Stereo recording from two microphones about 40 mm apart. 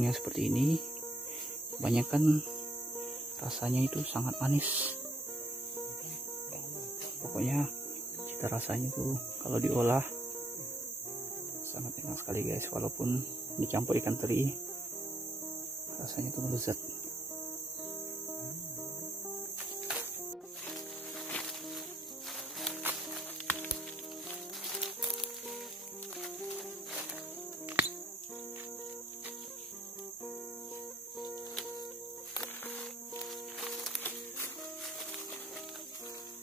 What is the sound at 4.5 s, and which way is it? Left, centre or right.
Speech, right.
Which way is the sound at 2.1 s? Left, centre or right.
Right.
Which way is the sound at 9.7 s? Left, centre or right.
Right.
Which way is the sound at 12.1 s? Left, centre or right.
Right.